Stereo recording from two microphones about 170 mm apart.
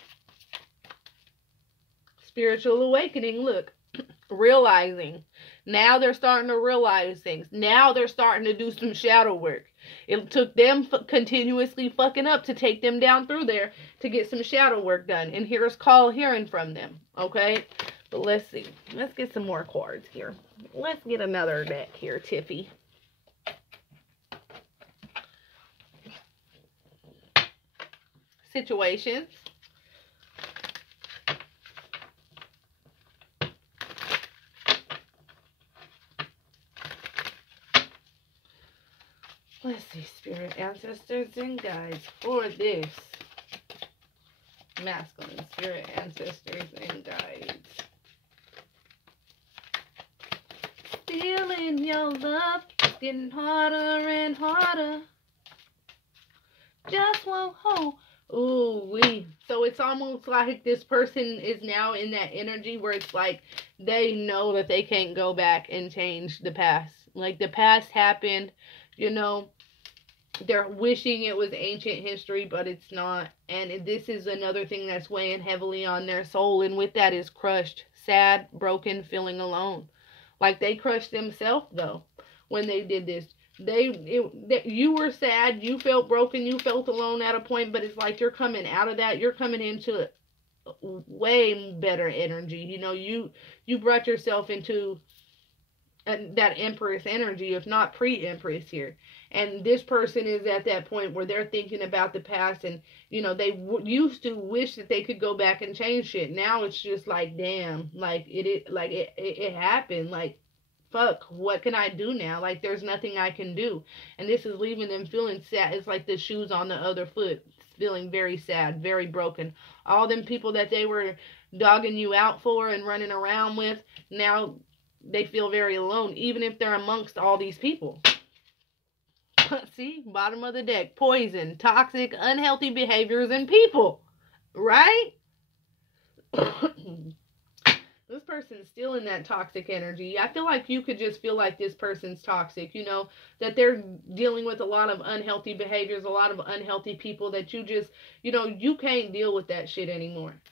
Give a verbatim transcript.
Spiritual awakening, look. Realizing. Now they're starting to realize things. Now they're starting to do some shadow work. It took them f continuously fucking up to take them down through there to get some shadow work done. And here's Call hearing from them. Okay? But let's see. Let's get some more cards here. Let's get another deck here, Tiffy. Situations. Let's see, Spirit, Ancestors, and Guides for this masculine. Spirit, Ancestors, and Guides. Feeling your love is getting harder and harder. Just won't hold. Ooh, wee. So it's almost like this person is now in that energy where it's like they know that they can't go back and change the past. Like the past happened, you know, they're wishing it was ancient history, but it's not. And this is another thing that's weighing heavily on their soul. And with that is crushed, sad, broken, feeling alone. Like they crushed themselves though when they did this. They, it, they, you were sad, you felt broken, you felt alone at a point, but it's like you're coming out of that. You're coming into way better energy. You know, you, you brought yourself into uh, that Empress energy, if not pre-Empress here. And this person is at that point where they're thinking about the past and, you know, they w used to wish that they could go back and change shit. Now it's just like, damn, like it, it like it, it, it happened. Like, fuck, what can I do now? Like, there's nothing I can do. And this is leaving them feeling sad. It's like the shoes on the other foot. Feeling very sad, very broken. All them people that they were dogging you out for and running around with, now they feel very alone, even if they're amongst all these people. See, bottom of the deck. Poison, toxic, unhealthy behaviors in people. Right? This person's still in that toxic energy. I feel like you could just feel like this person's toxic, you know, that they're dealing with a lot of unhealthy behaviors, a lot of unhealthy people that you just, you know, you can't deal with that shit anymore.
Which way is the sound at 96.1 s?
25° left (ahead or behind).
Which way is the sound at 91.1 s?
25° left (ahead or behind).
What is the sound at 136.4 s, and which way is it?
Speech, 15° left (ahead or behind).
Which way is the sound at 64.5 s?
30° left (ahead or behind).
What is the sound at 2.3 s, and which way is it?
Speech, 30° left (ahead or behind).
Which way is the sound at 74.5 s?
25° left (ahead or behind).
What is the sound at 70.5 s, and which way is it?
A woman's voice, 25° left (ahead or behind).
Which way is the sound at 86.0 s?
25° left (ahead or behind).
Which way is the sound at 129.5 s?
25° left (ahead or behind).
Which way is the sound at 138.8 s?
30° left (ahead or behind).